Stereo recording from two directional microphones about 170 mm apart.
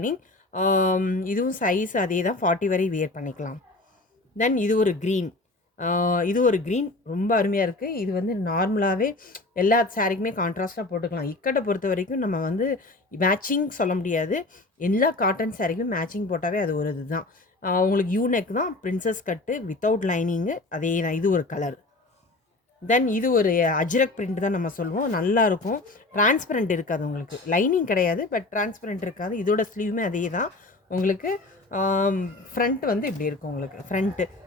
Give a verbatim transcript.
இதுவும் சைஸ் அதே தான், ஃபார்ட்டி வரை வியர் பண்ணிக்கலாம். தென் இது ஒரு க்ரீன், இது ஒரு க்ரீன் ரொம்ப அருமையாக இருக்குது. இது வந்து நார்மலாகவே எல்லா சாரிக்குமே கான்ட்ராஸ்ட்டாக போட்டுக்கலாம். இக்கட்டை பொறுத்த வரைக்கும் நம்ம வந்து மேட்சிங் சொல்ல முடியாது, எல்லா காட்டன் சாரிக்கும் மேட்சிங் போட்டாவே அது ஒரு இது தான். உங்களுக்கு யூ நெக் தான், பிரின்சஸ் கட்டு வித்தவுட் லைனிங்கு, அதே தான். இது ஒரு கலர். தென் இது ஒரு அஜ்ரக் பிரிண்ட் தான் நம்ம சொல்லுவோம், நல்லாயிருக்கும். டிரான்ஸ்பரண்ட் இருக்காது உங்களுக்கு, லைனிங் கிடையாது, பட் டிரான்ஸ்பரண்ட் இருக்காது. இதோட ஸ்லீவுமே அதே தான். உங்களுக்கு ஃப்ரண்ட் வந்து இப்படி இருக்கும், உங்களுக்கு ஃப்ரண்ட்டு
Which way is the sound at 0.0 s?
50° left (ahead or behind).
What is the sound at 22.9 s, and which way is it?
Speech, 50° left (ahead or behind).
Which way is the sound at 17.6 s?
55° left (ahead or behind).